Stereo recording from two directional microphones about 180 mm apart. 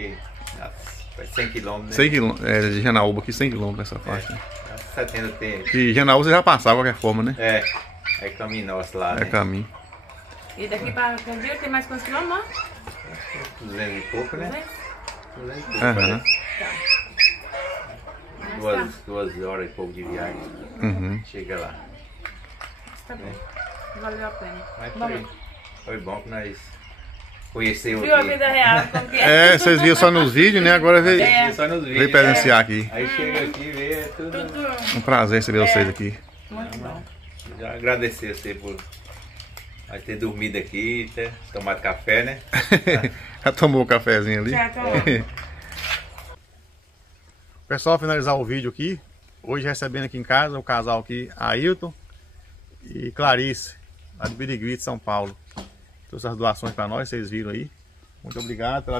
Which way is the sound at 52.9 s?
10° left (ahead or behind).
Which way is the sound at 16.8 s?
50° left (ahead or behind).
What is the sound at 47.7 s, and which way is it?
A man's voice, 10° left (ahead or behind).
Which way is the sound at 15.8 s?
5° left (ahead or behind).